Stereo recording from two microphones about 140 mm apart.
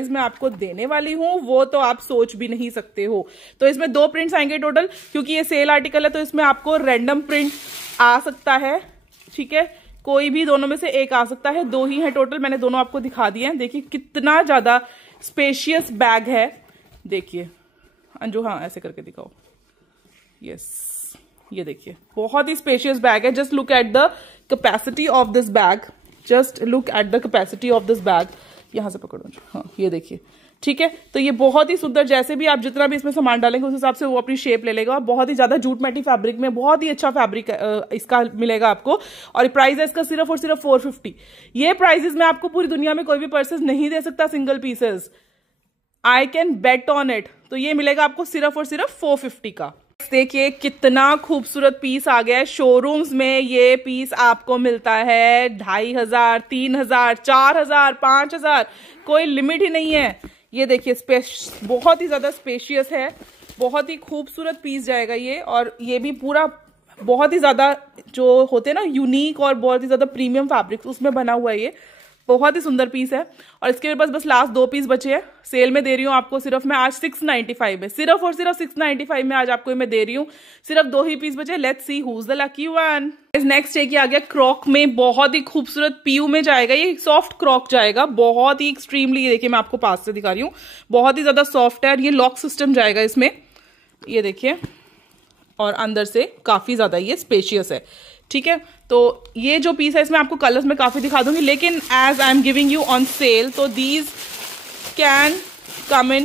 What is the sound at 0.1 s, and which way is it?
A woman's voice, 15° right (ahead or behind).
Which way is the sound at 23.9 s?
15° left (ahead or behind).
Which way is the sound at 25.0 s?
30° right (ahead or behind).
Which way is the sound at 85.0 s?
10° left (ahead or behind).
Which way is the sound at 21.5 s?
15° right (ahead or behind).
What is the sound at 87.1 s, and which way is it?
Speech, 15° left (ahead or behind).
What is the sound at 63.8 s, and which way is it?
A woman's voice, 10° right (ahead or behind).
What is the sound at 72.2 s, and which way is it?
A woman's voice, 10° right (ahead or behind).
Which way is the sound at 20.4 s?
5° right (ahead or behind).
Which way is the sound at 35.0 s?
15° left (ahead or behind).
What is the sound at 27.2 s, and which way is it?
A woman's voice, 5° right (ahead or behind).